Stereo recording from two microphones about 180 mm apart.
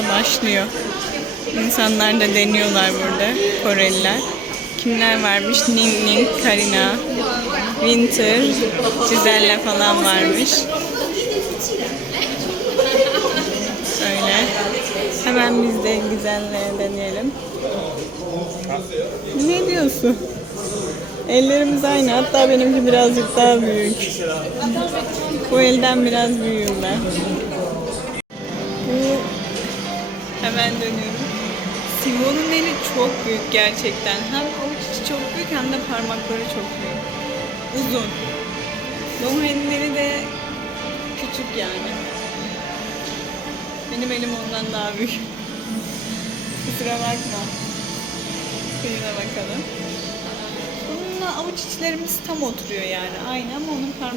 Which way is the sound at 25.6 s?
10° right (ahead or behind).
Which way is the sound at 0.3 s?
10° left (ahead or behind).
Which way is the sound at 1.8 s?
10° left (ahead or behind).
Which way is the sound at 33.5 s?
5° right (ahead or behind).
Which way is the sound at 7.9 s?
25° left (ahead or behind).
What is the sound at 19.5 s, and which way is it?
Speech, 5° right (ahead or behind).